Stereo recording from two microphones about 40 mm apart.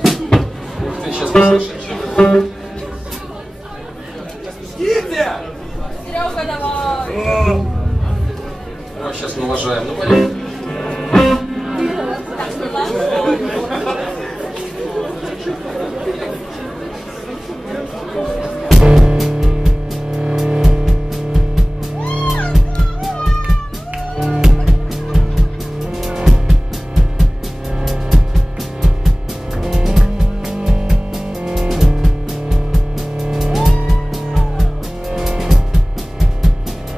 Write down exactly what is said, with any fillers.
Ты сейчас послушаешь. Ждите! Серега, давай! О, сейчас налажаем. Ну, поехали.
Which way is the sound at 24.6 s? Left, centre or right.
Centre.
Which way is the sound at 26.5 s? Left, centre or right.
Centre.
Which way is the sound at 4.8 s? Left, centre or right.
Centre.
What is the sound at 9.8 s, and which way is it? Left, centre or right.
Music, centre.